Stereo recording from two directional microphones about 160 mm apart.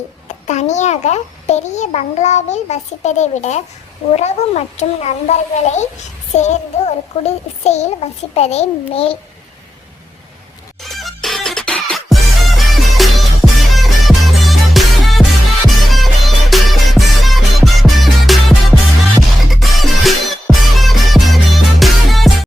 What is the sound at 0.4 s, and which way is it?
A child's voice, 45° left (ahead or behind).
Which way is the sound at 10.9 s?
Centre (ahead or behind).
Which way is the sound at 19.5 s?
Centre (ahead or behind).